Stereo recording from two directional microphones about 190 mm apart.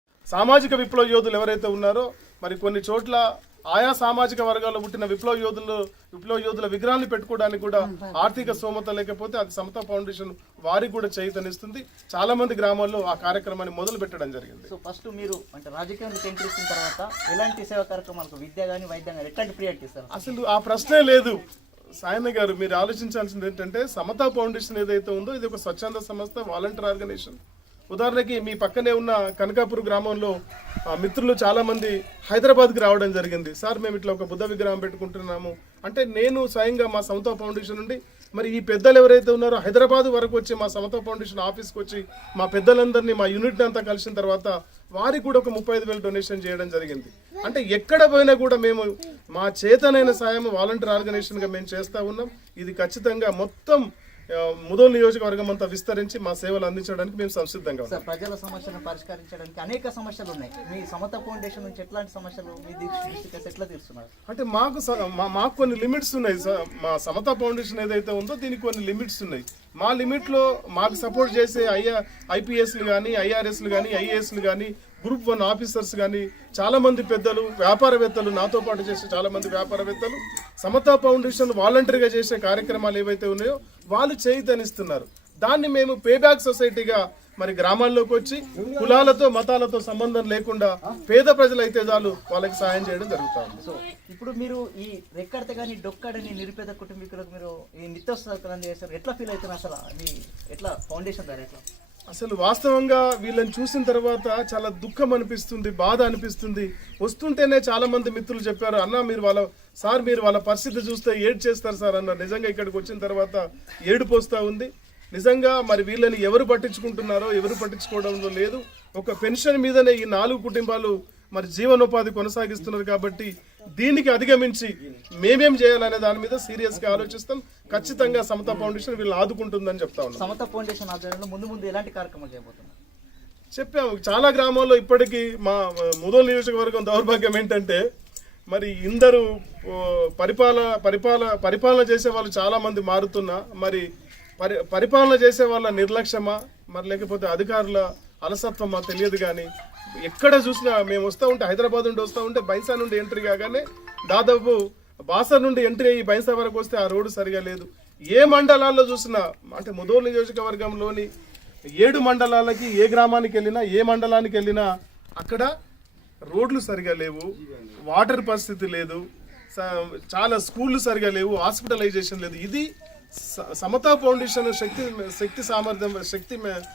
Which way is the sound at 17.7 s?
10° left (ahead or behind).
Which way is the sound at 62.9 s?
20° left (ahead or behind).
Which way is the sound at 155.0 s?
5° right (ahead or behind).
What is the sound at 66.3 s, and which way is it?
A man's voice, centre (ahead or behind).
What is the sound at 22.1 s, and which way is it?
A man's voice, centre (ahead or behind).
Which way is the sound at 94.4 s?
20° left (ahead or behind).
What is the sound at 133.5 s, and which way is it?
Speech, centre (ahead or behind).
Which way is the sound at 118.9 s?
Centre (ahead or behind).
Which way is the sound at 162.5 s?
15° right (ahead or behind).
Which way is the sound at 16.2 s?
60° left (ahead or behind).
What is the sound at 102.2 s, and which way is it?
Speech, 5° left (ahead or behind).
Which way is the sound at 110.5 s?
5° left (ahead or behind).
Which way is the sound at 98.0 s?
15° left (ahead or behind).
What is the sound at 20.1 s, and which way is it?
A man's voice, centre (ahead or behind).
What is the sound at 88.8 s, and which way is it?
Speech, 5° left (ahead or behind).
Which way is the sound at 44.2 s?
5° left (ahead or behind).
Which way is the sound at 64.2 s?
15° left (ahead or behind).